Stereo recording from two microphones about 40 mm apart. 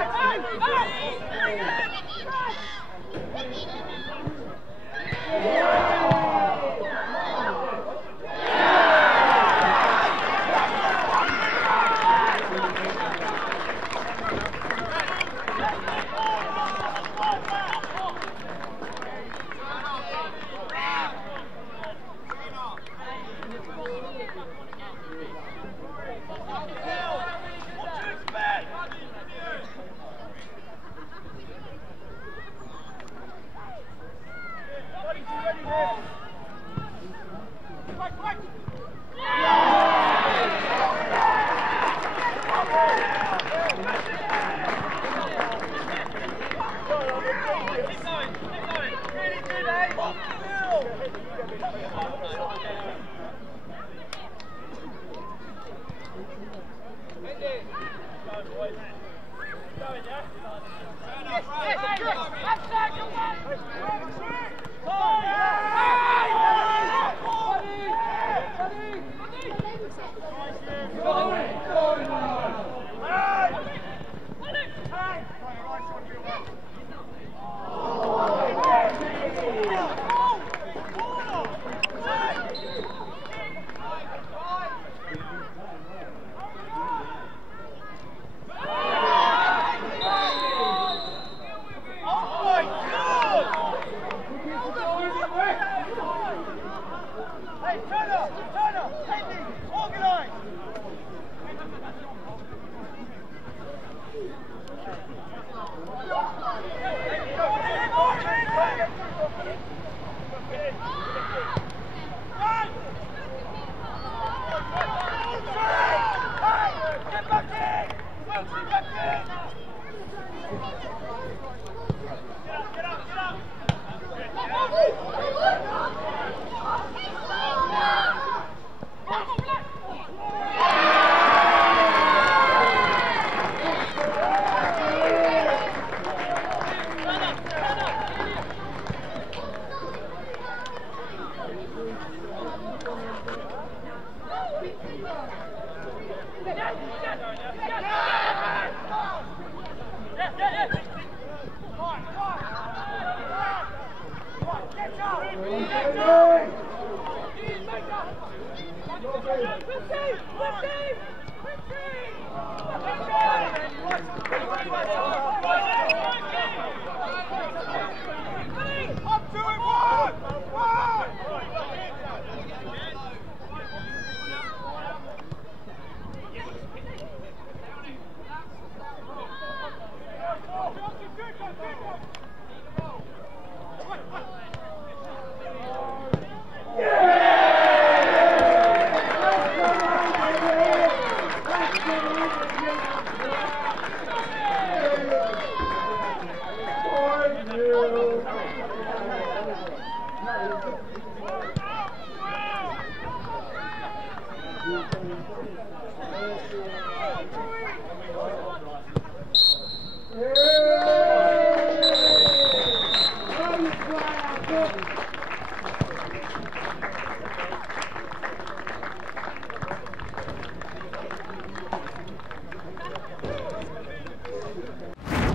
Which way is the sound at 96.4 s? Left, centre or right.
Right.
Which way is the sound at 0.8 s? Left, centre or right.
Centre.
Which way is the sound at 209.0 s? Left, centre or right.
Centre.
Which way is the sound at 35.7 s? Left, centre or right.
Right.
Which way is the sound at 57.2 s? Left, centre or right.
Right.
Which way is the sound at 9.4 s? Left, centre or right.
Right.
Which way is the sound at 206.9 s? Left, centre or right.
Right.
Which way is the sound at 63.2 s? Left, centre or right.
Centre.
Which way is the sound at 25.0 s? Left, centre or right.
Centre.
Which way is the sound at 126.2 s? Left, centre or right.
Centre.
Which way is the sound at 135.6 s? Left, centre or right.
Right.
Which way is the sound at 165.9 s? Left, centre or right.
Left.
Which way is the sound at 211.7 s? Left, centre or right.
Centre.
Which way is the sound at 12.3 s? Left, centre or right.
Right.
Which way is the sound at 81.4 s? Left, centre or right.
Right.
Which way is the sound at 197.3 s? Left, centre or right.
Centre.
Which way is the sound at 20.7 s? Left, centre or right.
Right.